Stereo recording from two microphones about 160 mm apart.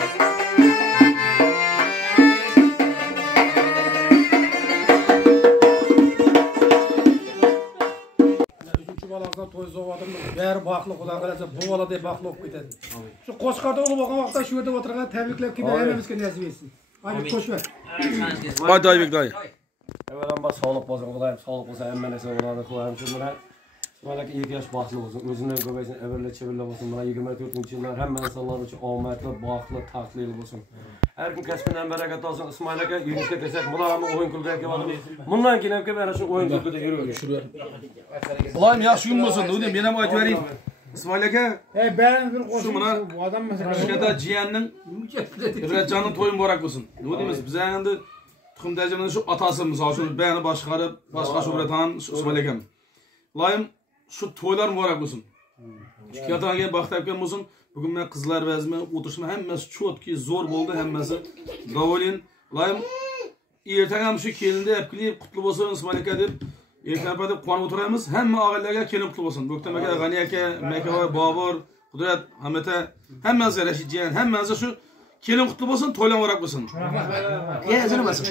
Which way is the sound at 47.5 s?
15° left (ahead or behind).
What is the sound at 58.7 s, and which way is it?
Speech, 20° left (ahead or behind).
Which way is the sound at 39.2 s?
5° right (ahead or behind).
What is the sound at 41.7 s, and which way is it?
A man's voice, 90° right.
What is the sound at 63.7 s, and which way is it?
Speech, 15° left (ahead or behind).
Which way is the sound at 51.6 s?
20° left (ahead or behind).